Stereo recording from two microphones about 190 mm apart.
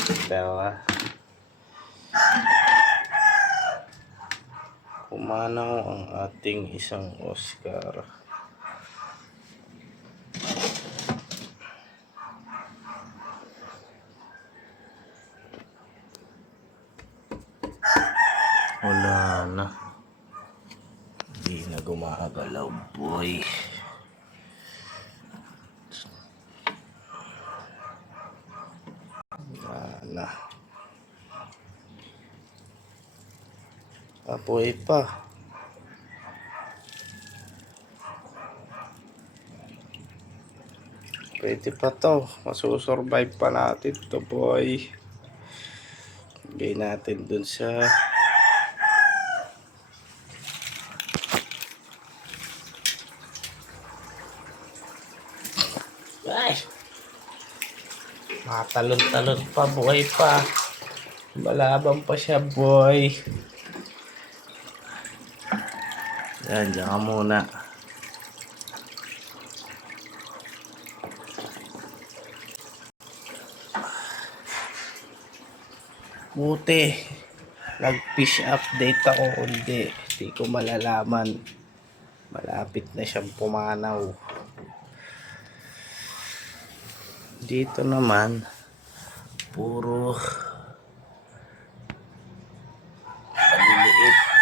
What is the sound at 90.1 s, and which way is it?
Speech, centre (ahead or behind).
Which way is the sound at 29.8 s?
20° right (ahead or behind).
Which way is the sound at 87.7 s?
15° right (ahead or behind).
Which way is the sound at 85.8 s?
5° right (ahead or behind).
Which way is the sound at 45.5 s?
Centre (ahead or behind).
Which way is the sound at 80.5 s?
10° right (ahead or behind).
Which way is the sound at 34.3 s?
20° right (ahead or behind).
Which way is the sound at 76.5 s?
Centre (ahead or behind).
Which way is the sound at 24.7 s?
15° right (ahead or behind).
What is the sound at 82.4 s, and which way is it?
Speech, 15° right (ahead or behind).